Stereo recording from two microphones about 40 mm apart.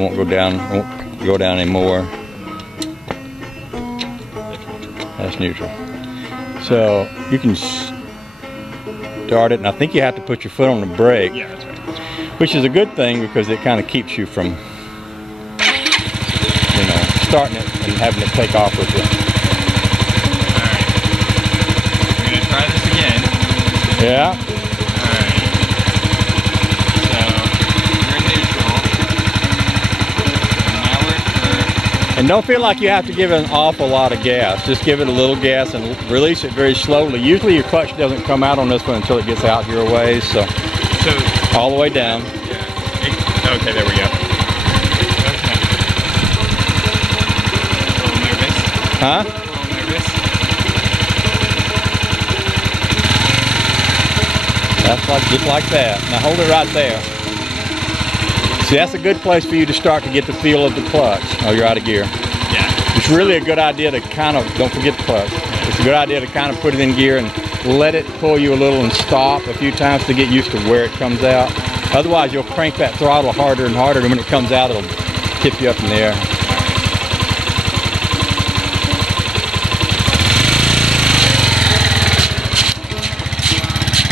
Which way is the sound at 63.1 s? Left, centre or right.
Centre.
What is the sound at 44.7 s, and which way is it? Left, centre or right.
Vehicle, right.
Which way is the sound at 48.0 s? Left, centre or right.
Centre.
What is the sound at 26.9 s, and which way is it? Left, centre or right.
Vehicle, centre.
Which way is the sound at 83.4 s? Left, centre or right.
Centre.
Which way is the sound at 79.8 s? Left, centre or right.
Centre.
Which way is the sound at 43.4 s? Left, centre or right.
Centre.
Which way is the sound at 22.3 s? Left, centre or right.
Centre.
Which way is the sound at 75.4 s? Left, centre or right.
Centre.